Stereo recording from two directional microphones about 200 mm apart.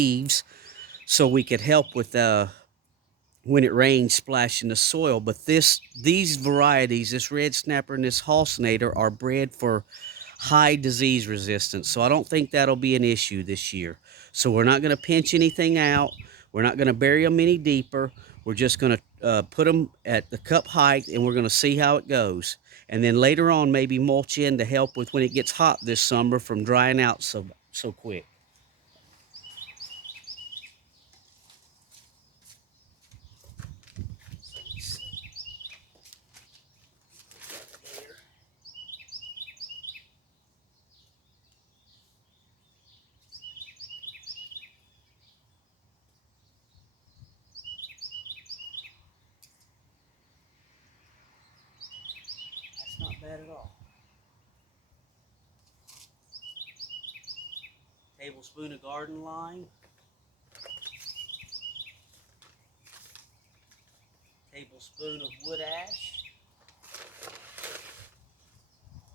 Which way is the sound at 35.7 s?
5° right (ahead or behind).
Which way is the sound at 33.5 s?
5° right (ahead or behind).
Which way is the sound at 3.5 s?
55° right (ahead or behind).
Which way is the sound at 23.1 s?
50° right (ahead or behind).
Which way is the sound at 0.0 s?
50° right (ahead or behind).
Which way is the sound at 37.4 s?
10° right (ahead or behind).